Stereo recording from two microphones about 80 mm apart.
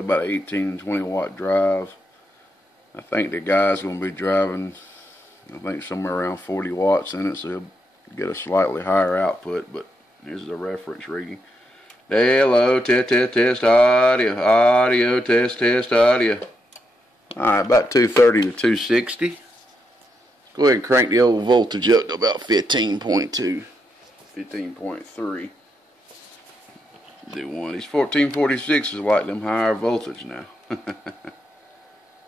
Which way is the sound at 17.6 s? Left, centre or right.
Left.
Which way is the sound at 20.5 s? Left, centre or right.
Right.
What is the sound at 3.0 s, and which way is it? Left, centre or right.
Speech, left.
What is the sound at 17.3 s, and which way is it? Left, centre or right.
Speech, left.